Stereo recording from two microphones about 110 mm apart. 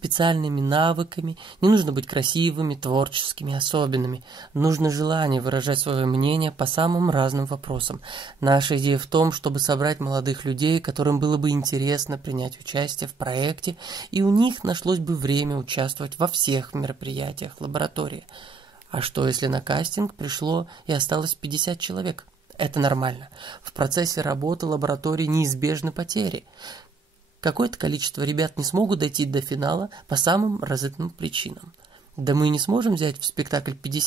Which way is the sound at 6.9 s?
40° right (ahead or behind).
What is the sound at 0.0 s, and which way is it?
Speech, 45° right (ahead or behind).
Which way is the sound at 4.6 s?
30° right (ahead or behind).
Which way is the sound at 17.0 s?
50° right (ahead or behind).